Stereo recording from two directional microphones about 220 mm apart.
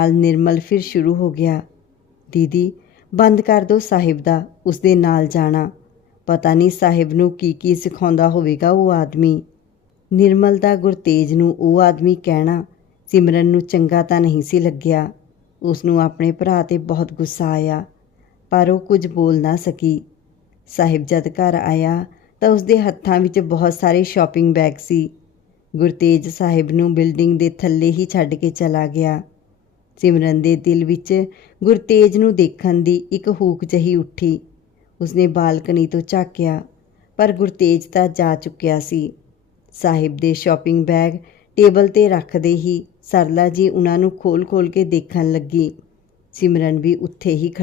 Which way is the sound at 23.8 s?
45° left (ahead or behind).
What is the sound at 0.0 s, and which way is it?
A woman's voice, 45° left (ahead or behind).